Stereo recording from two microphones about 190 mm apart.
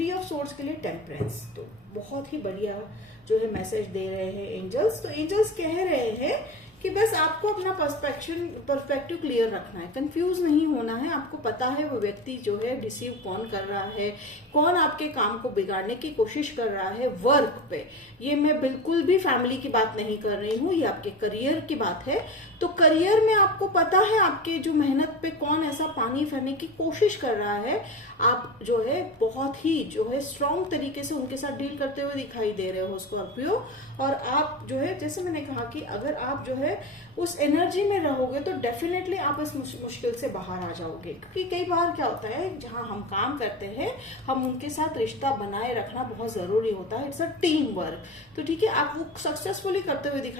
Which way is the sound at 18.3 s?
40° left (ahead or behind).